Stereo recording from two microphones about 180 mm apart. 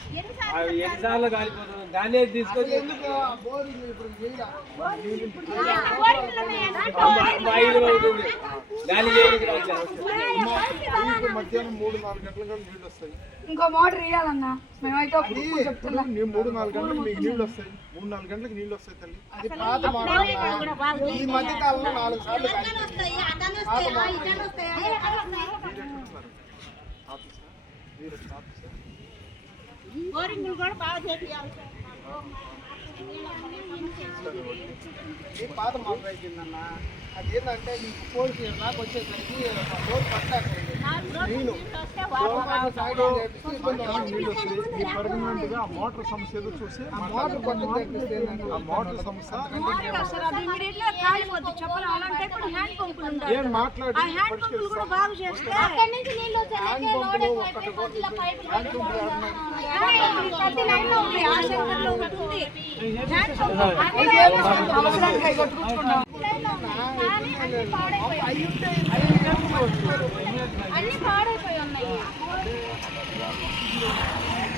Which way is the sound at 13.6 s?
20° left (ahead or behind).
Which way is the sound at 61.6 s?
10° left (ahead or behind).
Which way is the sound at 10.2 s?
5° right (ahead or behind).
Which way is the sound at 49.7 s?
5° left (ahead or behind).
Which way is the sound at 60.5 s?
15° left (ahead or behind).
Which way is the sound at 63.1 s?
Centre (ahead or behind).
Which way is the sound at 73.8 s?
35° right (ahead or behind).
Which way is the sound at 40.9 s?
5° left (ahead or behind).